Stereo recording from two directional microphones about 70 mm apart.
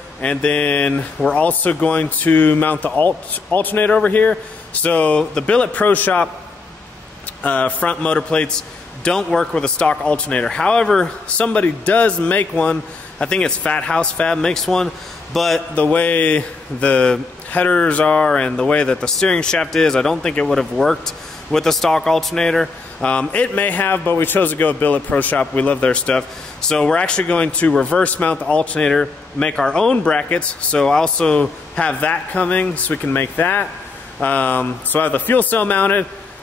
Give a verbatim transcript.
And then we're also going to mount the alt alternator over here. So the Billet Pro Shop uh, front motor plates don't work with a stock alternator. However, somebody does make one. I think it's Fat House Fab makes one, but the way the headers are and the way that the steering shaft is, I don't think it would have worked with a stock alternator. Um, it may have, but we chose to go with Billet Pro Shop. We love their stuff. So we're actually going to reverse mount the alternator, make our own brackets. So I also have that coming, so we can make that. Um, so I have the fuel cell mounted.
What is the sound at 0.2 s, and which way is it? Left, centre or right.
Speech, centre.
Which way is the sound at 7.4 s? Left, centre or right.
Centre.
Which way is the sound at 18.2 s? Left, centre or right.
Centre.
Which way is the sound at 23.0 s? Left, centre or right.
Centre.